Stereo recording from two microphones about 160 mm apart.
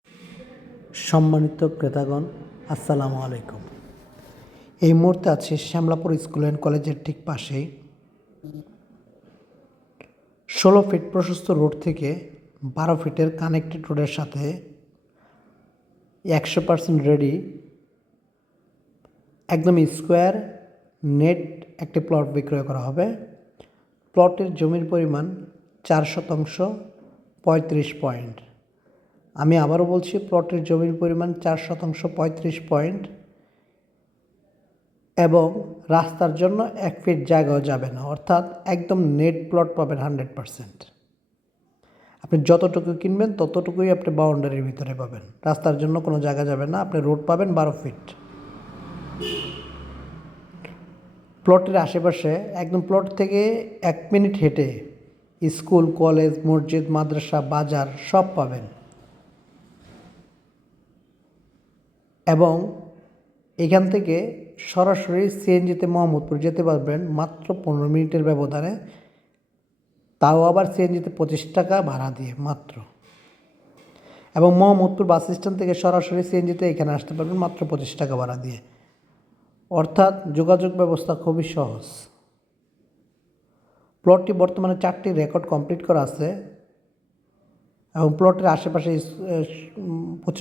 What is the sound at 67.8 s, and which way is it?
A man's voice, 10° right (ahead or behind).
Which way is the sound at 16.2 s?
Centre (ahead or behind).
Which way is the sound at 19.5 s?
5° right (ahead or behind).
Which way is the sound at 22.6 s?
5° right (ahead or behind).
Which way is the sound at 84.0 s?
10° right (ahead or behind).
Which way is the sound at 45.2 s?
5° right (ahead or behind).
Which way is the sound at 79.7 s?
10° right (ahead or behind).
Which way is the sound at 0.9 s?
15° left (ahead or behind).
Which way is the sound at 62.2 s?
10° right (ahead or behind).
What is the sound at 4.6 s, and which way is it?
Speech, centre (ahead or behind).